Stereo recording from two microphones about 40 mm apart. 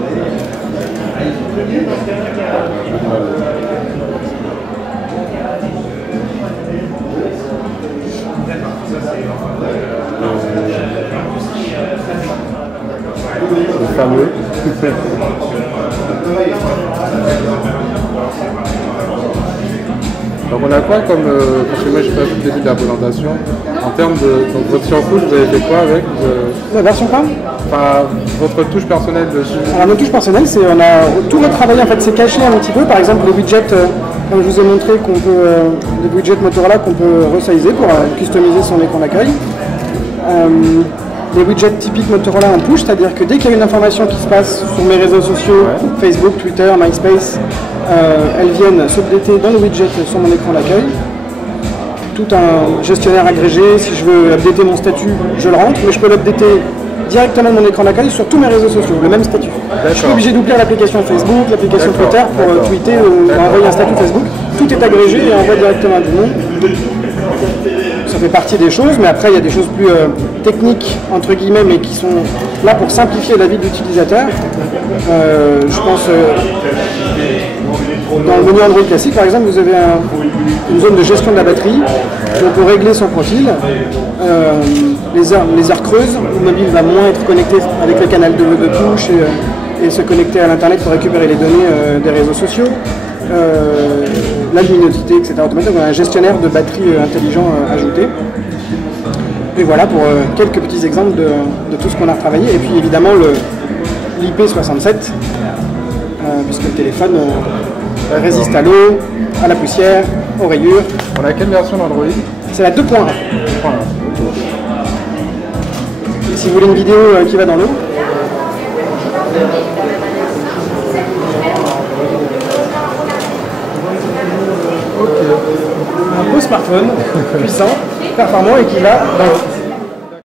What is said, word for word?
Le fameux. Donc on a quoi comme, euh, parce que moi je fais au début de la présentation, en termes de donc, votre surcouche, vous avez fait quoi avec euh, la version quoi? Enfin, votre touche personnelle dessus. Alors notre touche personnelle, c'est on a tout retravaillé en fait, c'est caché un petit peu. Par exemple les widgets, euh, comme je vous ai montré qu'on peut, euh, les widgets Motorola qu'on peut resizer pour euh, customiser son écran d'accueil. Euh, les widgets typiques Motorola en push, c'est-à-dire que dès qu'il y a une information qui se passe sur mes réseaux sociaux, ouais. Facebook, Twitter, MySpace, euh, elles viennent s'updater dans le widget sur mon écran d'accueil. Tout un gestionnaire agrégé, si je veux updater mon statut, je le rentre, mais je peux l'updater directement de mon écran d'accueil sur tous mes réseaux sociaux, le même statut. Je suis obligé d'ouvrir l'application Facebook, l'application Twitter pour euh, tweeter ou envoyer un statut Facebook. Tout est agrégé et envoie directement du nom. Ça fait partie des choses, mais après il y a des choses plus euh, techniques, entre guillemets, mais qui sont là pour simplifier la vie de l'utilisateur. Euh, je pense, euh, dans le menu Android classique, par exemple, vous avez un, une zone de gestion de la batterie. On peut régler son profil, euh, les, heures, les heures creuses, le mobile va moins être connecté avec le canal de, de push et, et se connecter à l'internet pour récupérer les données euh, des réseaux sociaux. Euh, la luminosité, et cetera. Automatique, on a un gestionnaire de batterie euh, intelligent euh, ajouté. Et voilà pour euh, quelques petits exemples de, de tout ce qu'on a retravaillé. Et puis évidemment l'I P soixante-sept, euh, puisque le téléphone euh, résiste à l'eau, à la poussière, aux rayures. On a quelle version d'Android? C'est la deux point un. Si vous voulez une vidéo euh, qui va dans l'eau. Un beau smartphone puissant, performant et qui va dans l'eau.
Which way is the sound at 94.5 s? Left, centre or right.
Left.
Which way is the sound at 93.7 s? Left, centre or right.
Centre.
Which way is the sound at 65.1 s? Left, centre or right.
Left.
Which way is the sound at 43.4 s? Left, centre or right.
Left.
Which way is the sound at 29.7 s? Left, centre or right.
Left.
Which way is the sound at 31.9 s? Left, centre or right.
Left.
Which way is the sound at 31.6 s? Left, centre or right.
Left.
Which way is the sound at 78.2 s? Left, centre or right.
Left.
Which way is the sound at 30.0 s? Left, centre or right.
Left.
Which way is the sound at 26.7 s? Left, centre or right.
Left.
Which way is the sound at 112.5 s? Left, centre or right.
Left.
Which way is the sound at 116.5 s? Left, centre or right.
Left.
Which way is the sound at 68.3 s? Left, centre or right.
Left.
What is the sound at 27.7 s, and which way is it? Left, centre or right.
Speech, centre.